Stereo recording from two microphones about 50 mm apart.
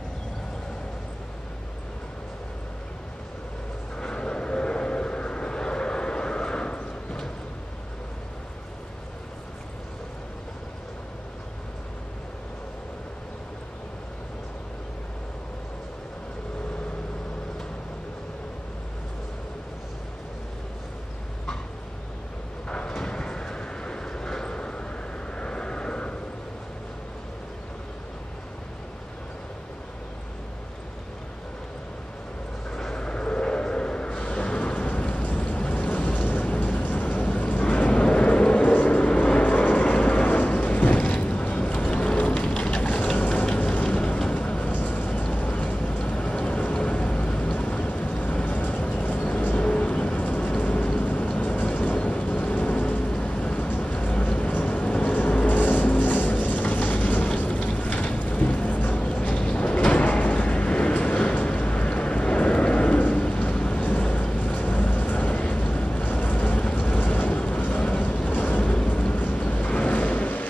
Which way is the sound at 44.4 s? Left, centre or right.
Left.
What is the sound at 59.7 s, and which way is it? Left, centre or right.
Vehicle, left.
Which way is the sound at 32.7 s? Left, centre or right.
Centre.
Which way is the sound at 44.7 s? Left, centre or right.
Left.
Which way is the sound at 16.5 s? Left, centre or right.
Left.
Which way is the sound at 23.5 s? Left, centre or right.
Centre.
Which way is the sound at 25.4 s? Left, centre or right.
Centre.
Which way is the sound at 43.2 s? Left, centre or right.
Left.